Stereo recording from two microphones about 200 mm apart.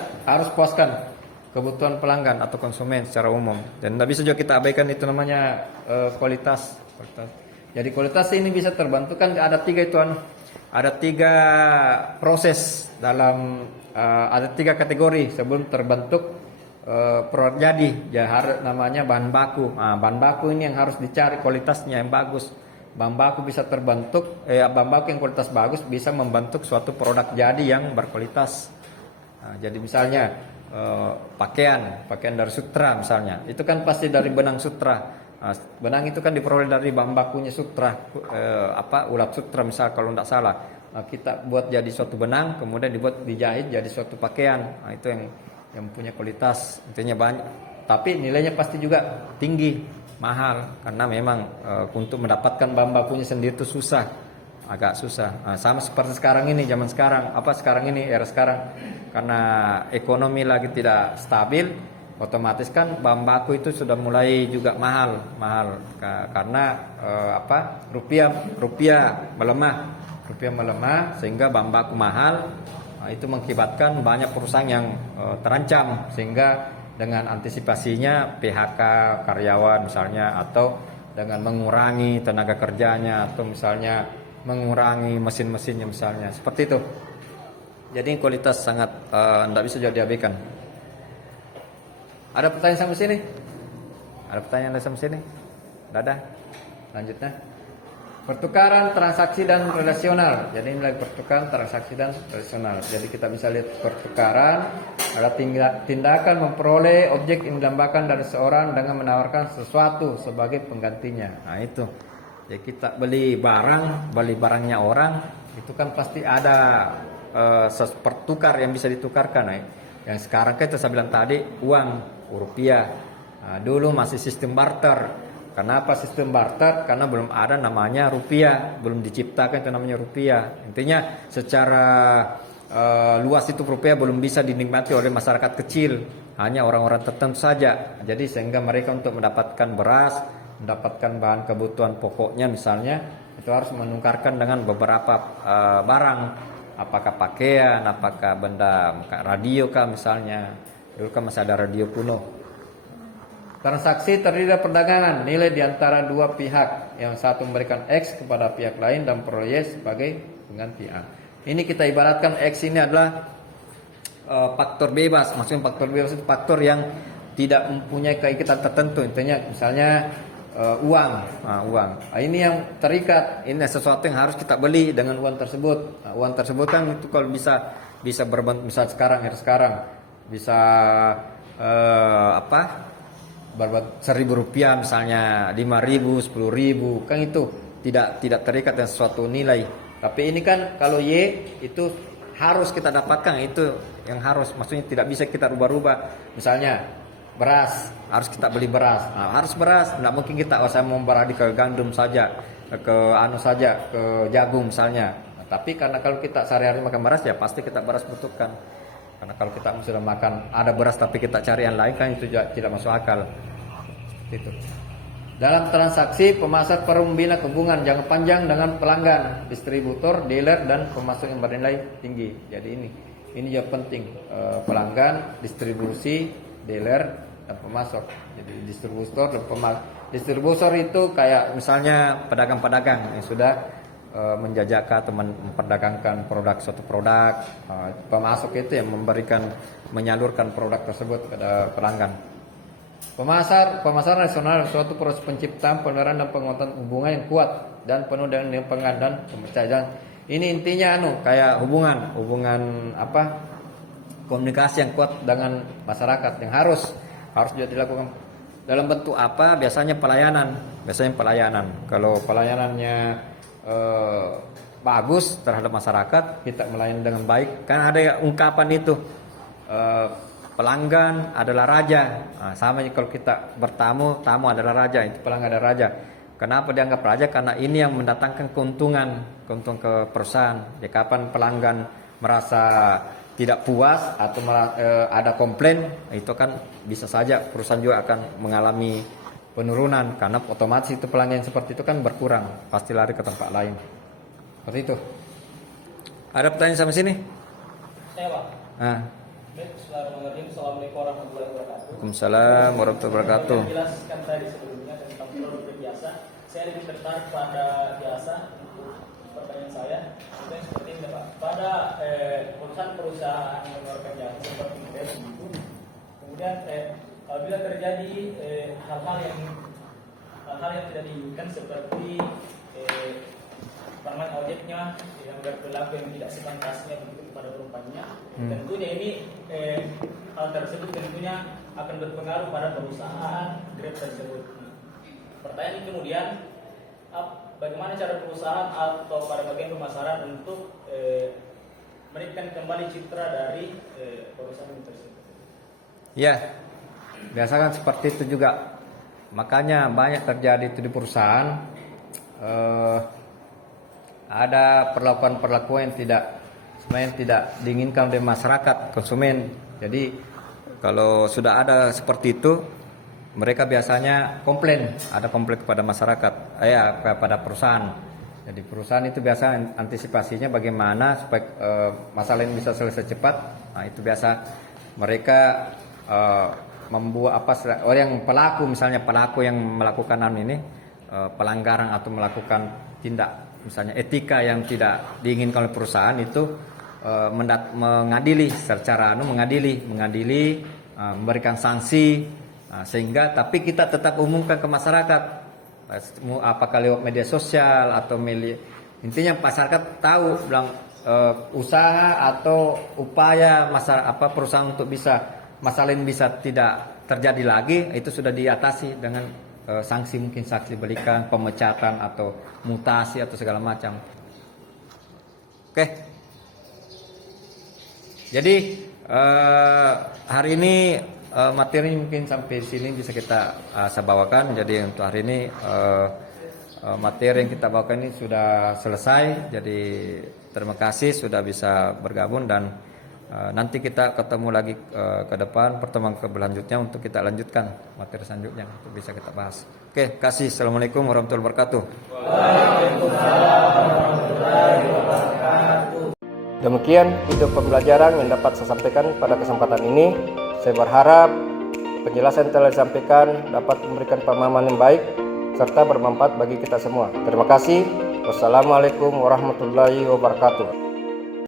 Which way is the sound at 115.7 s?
45° left (ahead or behind).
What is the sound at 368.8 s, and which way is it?
A man's voice, 50° left (ahead or behind).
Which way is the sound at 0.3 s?
40° left (ahead or behind).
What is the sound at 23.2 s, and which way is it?
A man's voice, 45° left (ahead or behind).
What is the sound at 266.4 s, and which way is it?
A man's voice, 45° left (ahead or behind).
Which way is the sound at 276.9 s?
60° left (ahead or behind).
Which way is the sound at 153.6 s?
45° left (ahead or behind).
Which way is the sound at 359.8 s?
50° left (ahead or behind).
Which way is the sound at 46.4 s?
60° left (ahead or behind).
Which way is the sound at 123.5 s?
50° left (ahead or behind).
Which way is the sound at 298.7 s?
55° left (ahead or behind).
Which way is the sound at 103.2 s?
45° left (ahead or behind).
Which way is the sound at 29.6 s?
50° left (ahead or behind).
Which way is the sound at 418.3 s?
60° left (ahead or behind).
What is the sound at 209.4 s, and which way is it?
A man's voice, 45° left (ahead or behind).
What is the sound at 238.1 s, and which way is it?
A man's voice, 50° left (ahead or behind).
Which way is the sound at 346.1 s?
60° left (ahead or behind).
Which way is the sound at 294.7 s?
45° left (ahead or behind).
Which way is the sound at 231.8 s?
60° left (ahead or behind).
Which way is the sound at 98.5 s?
50° left (ahead or behind).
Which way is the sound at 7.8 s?
45° left (ahead or behind).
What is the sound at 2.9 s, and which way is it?
A man's voice, 65° left (ahead or behind).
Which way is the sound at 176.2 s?
60° left (ahead or behind).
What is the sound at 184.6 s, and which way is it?
A man's voice, 60° left (ahead or behind).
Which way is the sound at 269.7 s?
50° left (ahead or behind).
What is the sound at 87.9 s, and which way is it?
Speech, 50° left (ahead or behind).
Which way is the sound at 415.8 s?
65° left (ahead or behind).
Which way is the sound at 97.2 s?
50° left (ahead or behind).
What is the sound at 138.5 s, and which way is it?
Speech, 50° left (ahead or behind).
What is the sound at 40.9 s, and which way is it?
A man's voice, 45° left (ahead or behind).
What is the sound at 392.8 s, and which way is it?
Speech, 60° left (ahead or behind).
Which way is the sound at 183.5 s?
45° left (ahead or behind).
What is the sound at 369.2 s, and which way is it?
A man's voice, 55° left (ahead or behind).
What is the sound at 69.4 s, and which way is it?
Speech, 55° left (ahead or behind).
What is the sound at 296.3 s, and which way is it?
A man's voice, 65° left (ahead or behind).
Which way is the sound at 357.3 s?
50° left (ahead or behind).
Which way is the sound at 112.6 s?
50° left (ahead or behind).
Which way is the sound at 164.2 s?
45° left (ahead or behind).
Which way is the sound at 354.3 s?
50° left (ahead or behind).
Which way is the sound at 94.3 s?
60° left (ahead or behind).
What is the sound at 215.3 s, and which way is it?
A man's voice, 45° left (ahead or behind).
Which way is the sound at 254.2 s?
55° left (ahead or behind).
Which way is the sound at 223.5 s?
45° left (ahead or behind).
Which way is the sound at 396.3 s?
55° left (ahead or behind).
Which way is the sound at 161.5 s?
50° left (ahead or behind).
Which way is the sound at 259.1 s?
60° left (ahead or behind).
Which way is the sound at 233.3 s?
50° left (ahead or behind).